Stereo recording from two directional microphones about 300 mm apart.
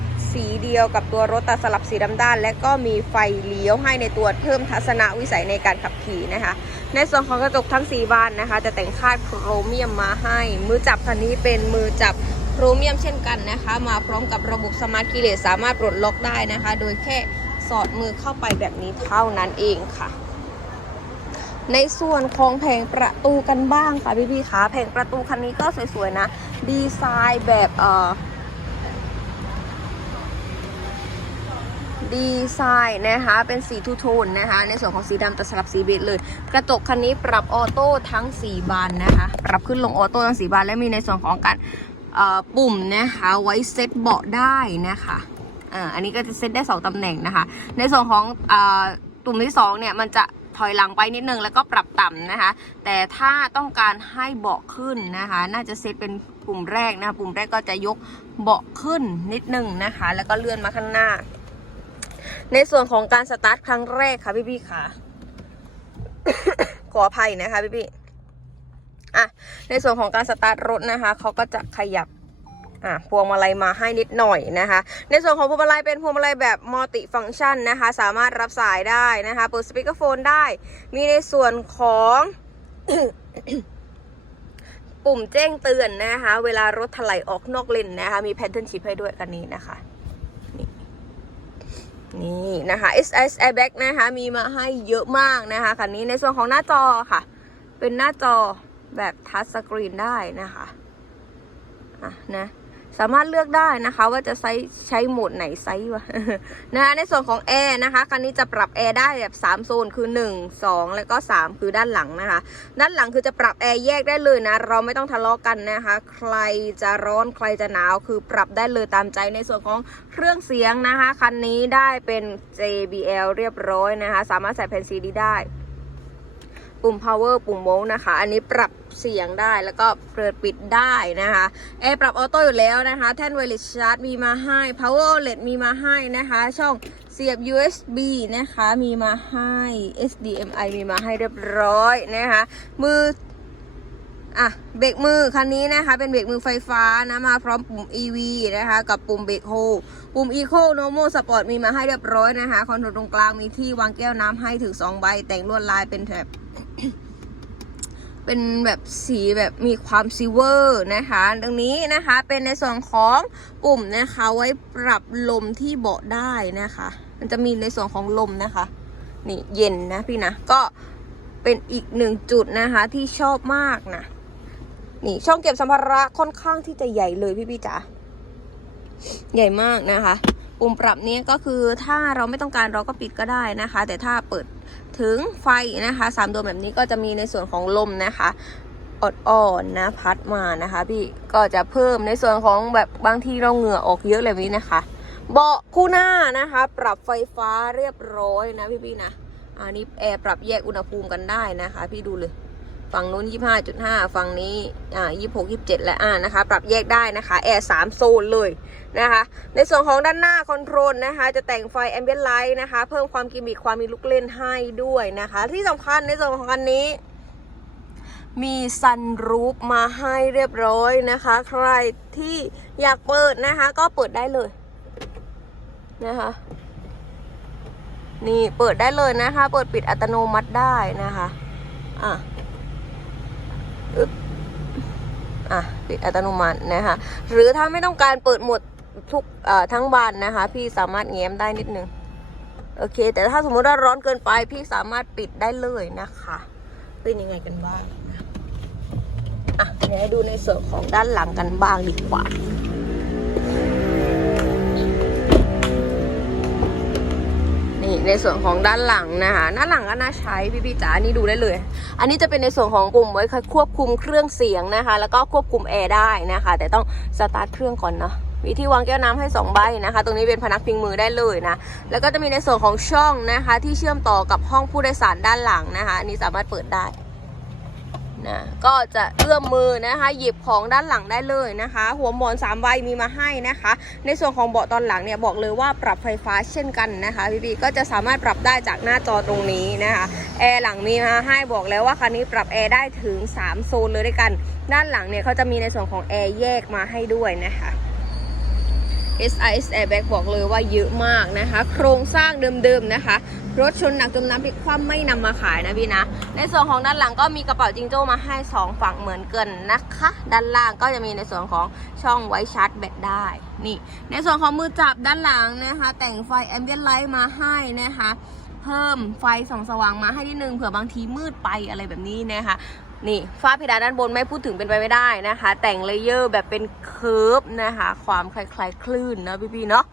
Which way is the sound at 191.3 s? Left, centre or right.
Centre.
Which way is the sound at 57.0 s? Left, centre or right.
Centre.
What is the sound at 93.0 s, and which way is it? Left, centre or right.
Speech, centre.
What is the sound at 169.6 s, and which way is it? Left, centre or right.
A woman's voice, centre.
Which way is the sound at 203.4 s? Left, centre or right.
Centre.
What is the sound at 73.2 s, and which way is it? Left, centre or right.
Speech, centre.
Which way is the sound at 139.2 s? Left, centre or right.
Centre.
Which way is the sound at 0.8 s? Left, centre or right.
Centre.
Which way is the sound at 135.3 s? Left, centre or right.
Right.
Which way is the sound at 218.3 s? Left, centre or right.
Centre.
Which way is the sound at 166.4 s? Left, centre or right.
Centre.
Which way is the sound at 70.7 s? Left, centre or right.
Centre.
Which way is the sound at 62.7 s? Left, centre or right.
Centre.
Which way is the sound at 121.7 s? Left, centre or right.
Centre.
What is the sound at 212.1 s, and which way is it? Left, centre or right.
A woman's voice, centre.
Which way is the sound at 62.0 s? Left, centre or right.
Centre.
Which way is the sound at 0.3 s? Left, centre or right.
Centre.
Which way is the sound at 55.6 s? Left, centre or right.
Centre.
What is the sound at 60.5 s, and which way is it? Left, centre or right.
Speech, centre.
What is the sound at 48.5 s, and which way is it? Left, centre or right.
Speech, centre.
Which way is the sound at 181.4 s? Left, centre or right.
Left.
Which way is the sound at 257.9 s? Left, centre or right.
Centre.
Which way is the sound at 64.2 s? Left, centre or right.
Centre.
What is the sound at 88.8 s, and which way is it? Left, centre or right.
Speech, centre.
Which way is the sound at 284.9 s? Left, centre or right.
Centre.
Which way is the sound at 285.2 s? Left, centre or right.
Centre.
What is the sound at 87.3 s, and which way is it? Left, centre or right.
Speech, centre.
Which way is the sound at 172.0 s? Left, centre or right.
Centre.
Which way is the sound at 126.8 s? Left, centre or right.
Centre.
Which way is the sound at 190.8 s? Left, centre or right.
Centre.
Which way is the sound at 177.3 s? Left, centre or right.
Left.